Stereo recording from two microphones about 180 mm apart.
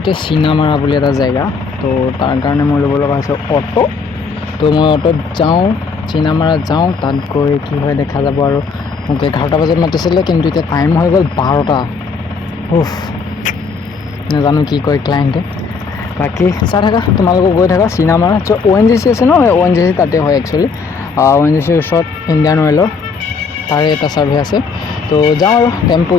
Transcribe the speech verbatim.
চিনামাৰা বুলি এটা জেগা, তো তাৰ কাৰণে মই ল'ব লগা হৈছে অটো। তো মই অটোত যাওঁ, চিনামাৰা যাওঁ, তাত গৈ কি হয় দেখা যাব। আৰু মোক এঘাৰটা বজাত মাতিছিলে, কিন্তু এতিয়া টাইম হৈ গ'ল বাৰটা। উফ, নাজানো কি কয় ক্লাইণ্টে। বাকী চাই থাকা, তোমালোকক গৈ থাকা চিনামাৰা। চ' অ' এন জি চি আছে ন, অ' এন জি চি তাতে হয় একচুৱেলি। অ' এন জি চিৰ ওচৰত ইণ্ডিয়ান অইলৰ তাৰে এটা ছাৰ্ভে আছে। তো যাওঁ আৰু টেম্পু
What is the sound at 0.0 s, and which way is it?
Speech, 25° left (ahead or behind).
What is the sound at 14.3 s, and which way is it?
Speech, 20° left (ahead or behind).